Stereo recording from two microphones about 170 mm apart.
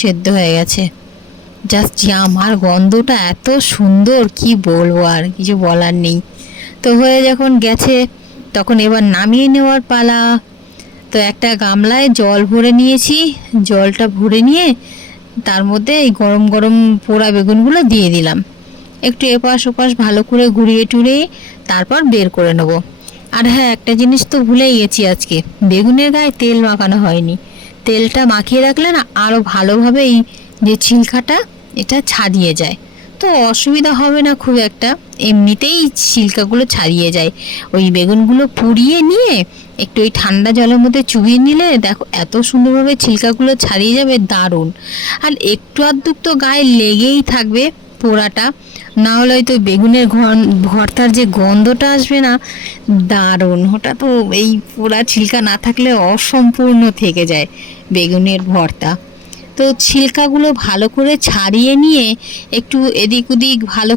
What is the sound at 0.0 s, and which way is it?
Speech, 50° left (ahead or behind).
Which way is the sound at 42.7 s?
55° left (ahead or behind).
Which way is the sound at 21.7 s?
60° left (ahead or behind).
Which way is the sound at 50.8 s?
80° left.